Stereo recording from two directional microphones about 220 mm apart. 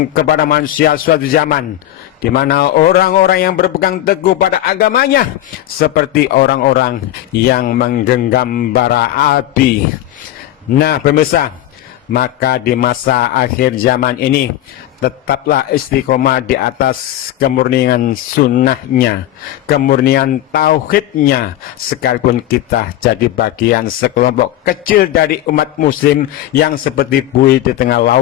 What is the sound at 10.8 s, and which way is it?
A man's voice, 45° left (ahead or behind).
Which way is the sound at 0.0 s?
45° left (ahead or behind).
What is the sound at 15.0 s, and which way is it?
A man's voice, 45° left (ahead or behind).